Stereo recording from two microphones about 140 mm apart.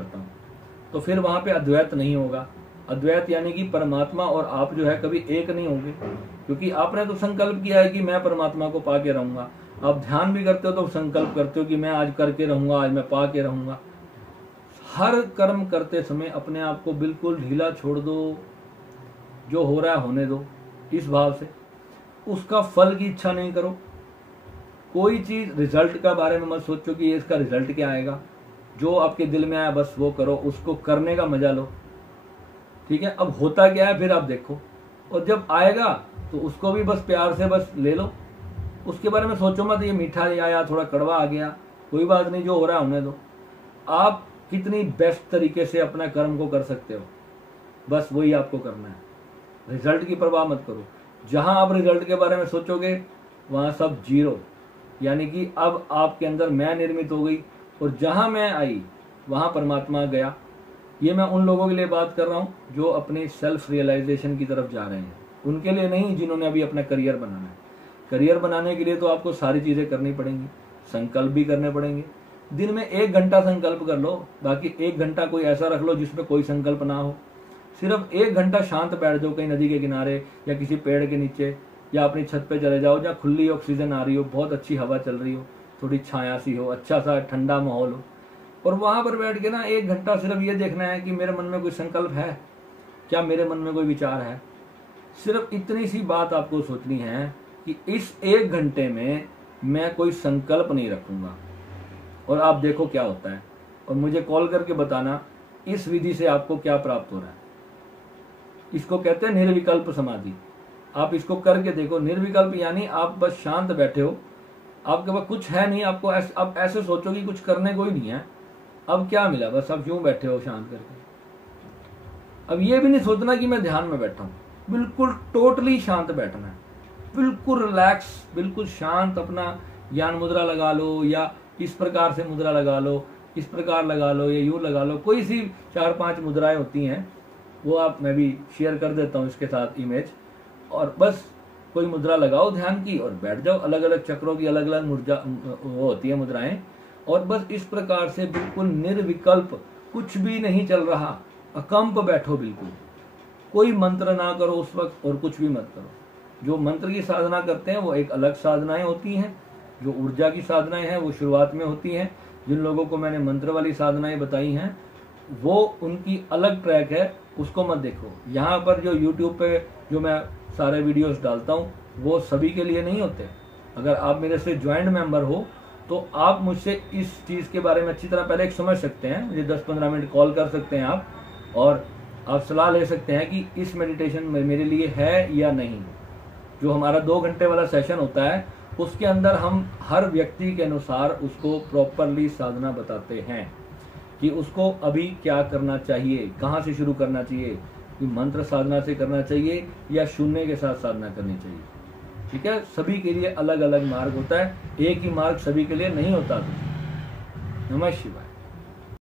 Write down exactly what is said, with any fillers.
करता हूँ, तो फिर वहां पे अद्वैत नहीं होगा। अद्वैत यानी कि परमात्मा और आप जो है कभी एक नहीं होंगे, क्योंकि आपने तो संकल्प किया है कि मैं परमात्मा को पा के रहूंगा। आप ध्यान भी करते हो तो संकल्प करते हो कि मैं आज करके रहूंगा, आज मैं पा के रहूंगा। हर कर्म करते समय अपने आप को बिल्कुल ढीला छोड़ दो, जो हो रहा है होने दो, इस भाव से। उसका फल की इच्छा नहीं करो। कोई चीज रिजल्ट का बारे में मत सोचो कि इसका रिजल्ट क्या आएगा। जो आपके दिल में आया बस वो करो, उसको करने का मजा लो, ठीक है। अब होता क्या है फिर आप देखो, और जब आएगा तो उसको भी बस प्यार से बस ले लो। उसके बारे में सोचो मत ये मीठा आया, थोड़ा कड़वा आ गया, कोई बात नहीं, जो हो रहा है होने दो। आप कितनी बेस्ट तरीके से अपना कर्म को कर सकते हो, बस वही आपको करना है। रिजल्ट की परवाह मत करो। जहां आप रिजल्ट के बारे में सोचोगे वहां सब जीरो, यानी कि अब आपके अंदर मैं निर्मित हो गई, और जहां मैं आई वहां परमात्मा गया। ये मैं उन लोगों के लिए बात कर रहा हूं जो अपनी सेल्फ रियलाइजेशन की तरफ जा रहे हैं, उनके लिए नहीं जिन्होंने अभी अपना करियर बनाना है। करियर बनाने के लिए तो आपको सारी चीजें करनी पड़ेंगी, संकल्प भी करने पड़ेंगे। दिन में एक घंटा संकल्प कर लो, बाकी एक घंटा कोई ऐसा रख लो जिसमें कोई संकल्प ना हो। सिर्फ एक घंटा शांत बैठ जाओ कहीं नदी के किनारे या किसी पेड़ के नीचे, या अपनी छत पे चले जाओ जहाँ खुली ऑक्सीजन आ रही हो, बहुत अच्छी हवा चल रही हो, थोड़ी छाया सी हो, अच्छा सा ठंडा माहौल हो, और वहां पर बैठ के ना एक घंटा सिर्फ ये देखना है कि मेरे मन में कोई संकल्प है क्या, मेरे मन में कोई विचार है। सिर्फ इतनी सी बात आपको सोचनी है कि इस एक घंटे में मैं कोई संकल्प नहीं रखूंगा, और आप देखो क्या होता है, और मुझे कॉल करके बताना इस विधि से आपको क्या प्राप्त हो रहा है। इसको कहते हैं निर्विकल्प समाधि। आप इसको करके देखो। निर्विकल्प यानी आप बस शांत बैठे हो, आपके पास कुछ है नहीं, आपको ऐस, आप ऐसे सोचो कि कुछ करने को ही नहीं है। अब क्या मिला, बस आप यूं बैठे हो शांत करके। अब ये भी नहीं सोचना कि मैं ध्यान में बैठा हूं, बिल्कुल टोटली शांत बैठना है, बिल्कुल रिलैक्स, बिल्कुल शांत। अपना ज्ञान मुद्रा लगा लो, या इस प्रकार से मुद्रा लगा लो, इस प्रकार लगा लो, या यूं लगा लो, कोई सी चार पांच मुद्राएं होती हैं, वो आप मैं भी शेयर कर देता हूं इसके साथ इमेज। और बस कोई मुद्रा लगाओ ध्यान की और बैठ जाओ। अलग अलग चक्रों की अलग अलग मुद्रा वो होती है मुद्राएं, और बस इस प्रकार से बिल्कुल निर्विकल्प, कुछ भी नहीं चल रहा, अकंप बैठो बिल्कुल। कोई मंत्र ना करो उस वक्त, और कुछ भी मत करो। जो मंत्र की साधना करते हैं वो एक अलग साधनाएं होती हैं, जो ऊर्जा की साधनाएं हैं वो शुरुआत में होती हैं। जिन लोगों को मैंने मंत्र वाली साधनाएं बताई हैं वो उनकी अलग ट्रैक है, उसको मत देखो। यहाँ पर जो यूट्यूब पे जो मैं सारे वीडियोस डालता हूँ वो सभी के लिए नहीं होते। अगर आप मेरे से ज्वाइंट मेंबर हो तो आप मुझसे इस चीज़ के बारे में अच्छी तरह पहले एक समझ सकते हैं। मुझे दस पंद्रह मिनट कॉल कर सकते हैं आप, और आप सलाह ले सकते हैं कि इस मेडिटेशन में मेरे लिए है या नहीं। जो हमारा दो घंटे वाला सेशन होता है उसके अंदर हम हर व्यक्ति के अनुसार उसको प्रॉपरली साधना बताते हैं कि उसको अभी क्या करना चाहिए, कहाँ से शुरू करना चाहिए, कि मंत्र साधना से करना चाहिए या शून्य के साथ साधना करनी चाहिए। ठीक है, सभी के लिए अलग अलग मार्ग होता है, एक ही मार्ग सभी के लिए नहीं होता। नमः शिवाय।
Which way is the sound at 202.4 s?
15° right (ahead or behind).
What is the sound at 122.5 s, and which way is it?
Speech, 20° right (ahead or behind).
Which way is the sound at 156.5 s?
15° right (ahead or behind).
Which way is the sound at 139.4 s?
15° right (ahead or behind).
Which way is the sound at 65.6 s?
20° right (ahead or behind).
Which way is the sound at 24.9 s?
15° right (ahead or behind).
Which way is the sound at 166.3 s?
20° right (ahead or behind).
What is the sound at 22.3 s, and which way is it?
A man's voice, 15° right (ahead or behind).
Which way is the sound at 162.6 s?
15° right (ahead or behind).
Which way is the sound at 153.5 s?
15° right (ahead or behind).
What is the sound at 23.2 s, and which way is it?
A man's voice, 15° right (ahead or behind).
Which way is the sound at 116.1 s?
20° right (ahead or behind).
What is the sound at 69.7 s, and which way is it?
Speech, 20° right (ahead or behind).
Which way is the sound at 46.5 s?
20° right (ahead or behind).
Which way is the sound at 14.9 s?
15° right (ahead or behind).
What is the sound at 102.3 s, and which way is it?
Speech, 20° right (ahead or behind).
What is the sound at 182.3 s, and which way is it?
Speech, 20° right (ahead or behind).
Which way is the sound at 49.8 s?
20° right (ahead or behind).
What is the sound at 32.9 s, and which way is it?
A man's voice, 20° right (ahead or behind).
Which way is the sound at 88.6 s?
20° right (ahead or behind).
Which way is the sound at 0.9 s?
15° right (ahead or behind).